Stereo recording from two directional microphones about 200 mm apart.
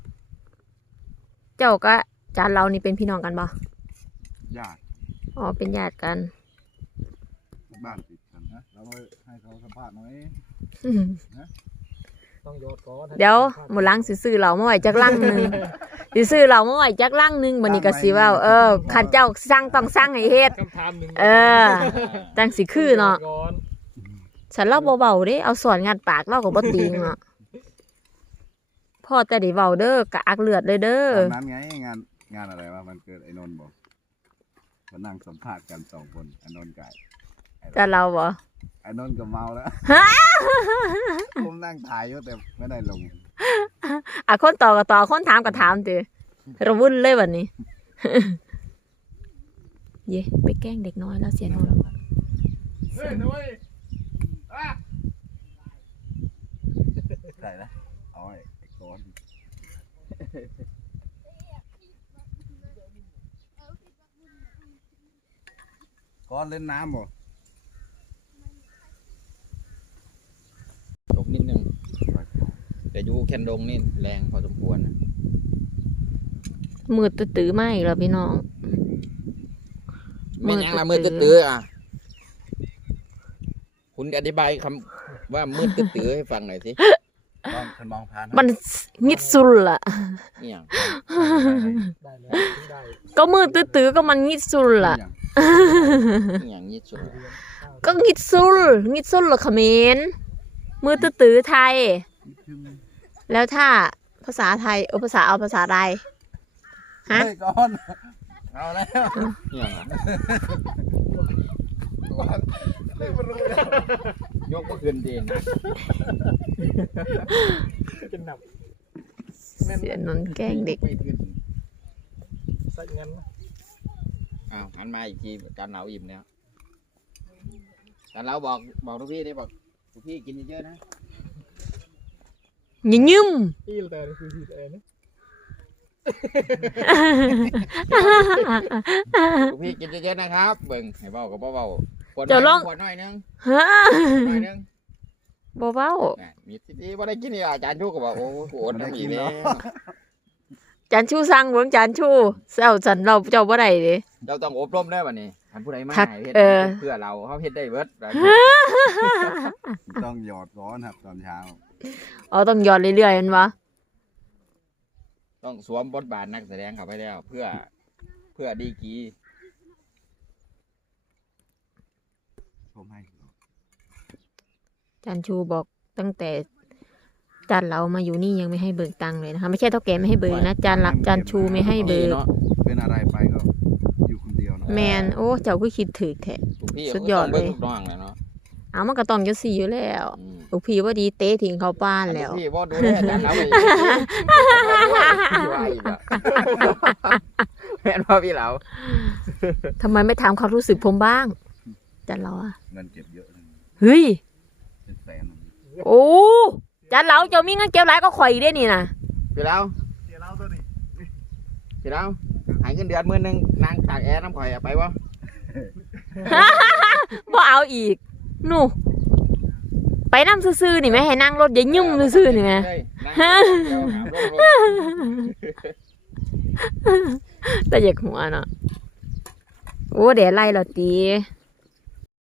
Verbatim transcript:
เจ้าก็จานเรานี่เป็นพี่น้องกันบ่ญาติอ๋อเป็นญาติกันบ้านติดกันนะเราให้เขาสัมภาษณ์หน่อยนะต้องโยนก่อนเดี๋ยวหมดลังซื้อเราเมื่อไหร่จักลังหนึ่งซื้อเราเมื่อไหร่จักลังหนึ่งวันนี้ก็สิว่าเออขันเจ้าสร้างต้องสร้างให้เฮ็ดเออจังสิคือเนาะฉันเล่าเบาๆเด้เอาสอนงานปากเล่ากับบ่ติงเนาะพ่อแต่ดิเบาเด้อกะอักเลือดเลยเด้อตอนนั้นไงงานงานอะไรวะมันเกิดไอ้นนท์บอกมานั่งสัมภาษณ์กันสองคนไอ้นนท์ไก่แต่เราบ่ไอ้นนท์ก็เมาแล้วผมนั่งถ่ายอยู่แต่ไม่ได้ลงอ่ะคนต่อกับต่อคนถามกับถามติเราวุ่นเลยวันนี้เย่ไปแกล้งเด็กน้อยแล้วเสียนอนเฮ้ยน้อยอ่ะใส่ละเอาไอ้ก้อนก้อนเล่นน้ำบ่ตกนิดนึงแต่ยูแคนดงนี่แรงพอสมควรนะมืดตื้อๆไม่หรอพี่น้องไม่ยังละมืดตื้อๆอ่ะคุณอธิบายคำว่ามืดตื้อๆให้ฟังหน่อยสิมันมองผ่านมันมิดซุลล่ะก็มืดตื้อๆก็มันมิดซุลล่ะอย่างมิดซุลก็มิดซุลมิดซุลหรอเขมรมือตื้อๆไทยแล้วถ้าภาษาไทยเอาภาษาเอาภาษาใดฮะก้อนเอาแล้วยกก็เกินเดนเสียนนแกล้งเด็กสักงั้นอ้าวหันมาอีกทีการเหนาอิ่มแล้วการเราบอกบอกทุกพี่ได้บอกทุกพี่กินเยอะๆนะยิ่งยิ่มอีลแต่คือที่แต่เนี่ยทุกพี่กินเยอะๆนะครับเบิ่งให้เบากับเบาๆจะลองขวดหน่อยนึงหน่อยนึงเบาๆมีที่ว่าได้กินนี่อาจารย์ชูก็บอกโอ้โหน้ำอีเลยอาจารย์ชูสั่งเบิ่งอาจารย์ชูเจ้าฉันเราเจ้าบ่ได้ดิเจ้าต้องอบรมได้ป่ะนี่ท่านผู้ใดมาให้เฮ็ดเพื่อเราเขาเฮ็ดได้เบิดต้องหยอดร้อนครับตอนเช้าอ๋อต้องหยอดเรื่อยๆมันวะต้องสวมบทบาทนักแสดงเข้าไปแล้วเพื่อเพื่อดีกีผมให้จันชูบอกตั้งแต่จันเรามาอยู่นี่ยังไม่ให้เบิกตังค์เลยนะคะไม่ใช่เท่าแก่ไม่ให้เบิกนะจันละจันชูไม่ให้เบิกเป็นอะไรไปก็อยู่คนเดียวนะแมนโอ้เจ้าก็คิดถือแท้สุดยอดเลยเอามันก็ต้องจะสีอยู่แล้วลูกพี่ว่าดีเตะทิ้งเขาป้านแล้วพี่ว่าดูแลจันเราไปแม่พ่อพี่เราทำไมไม่ถามความรู้สึกผมบ้างจันเราอะเงินเก็บเยอะเฮ้ยแสนโอ้จันเราเจ้ามีเงินเก็บหลายก็ข่อยได้นี่นะพี่เราพี่เราตัวนี้พี่เราหายเงินเดือนหมื่นหนึ่งนางตากแอร์น้ำข่อยไปวะบ่เอาอีกนู่ไปน้ำซื่อๆนี่ไหมให้นั่งรถอย่ายุ่มซื่อๆนี่ไหมแต่อยากหัวเนาะโอ้เดี๋ยวไล่เราตี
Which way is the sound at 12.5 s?
35° right (ahead or behind).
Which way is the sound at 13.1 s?
10° left (ahead or behind).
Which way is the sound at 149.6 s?
10° right (ahead or behind).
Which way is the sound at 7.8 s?
5° right (ahead or behind).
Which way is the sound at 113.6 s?
50° left (ahead or behind).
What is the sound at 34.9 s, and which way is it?
Cutlery, 15° right (ahead or behind).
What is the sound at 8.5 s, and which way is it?
Cutlery, 10° left (ahead or behind).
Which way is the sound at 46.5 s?
10° right (ahead or behind).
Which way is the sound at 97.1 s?
Centre (ahead or behind).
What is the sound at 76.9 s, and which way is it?
Speech, 5° left (ahead or behind).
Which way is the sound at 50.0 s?
5° right (ahead or behind).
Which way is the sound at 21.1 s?
10° left (ahead or behind).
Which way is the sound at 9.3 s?
10° left (ahead or behind).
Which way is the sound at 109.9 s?
50° left (ahead or behind).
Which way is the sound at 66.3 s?
45° left (ahead or behind).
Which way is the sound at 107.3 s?
15° right (ahead or behind).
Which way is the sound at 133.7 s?
30° right (ahead or behind).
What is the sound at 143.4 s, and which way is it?
A woman's voice, 5° left (ahead or behind).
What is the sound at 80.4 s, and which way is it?
Speech, 25° right (ahead or behind).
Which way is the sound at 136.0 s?
35° right (ahead or behind).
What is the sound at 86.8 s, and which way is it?
Speech, 5° left (ahead or behind).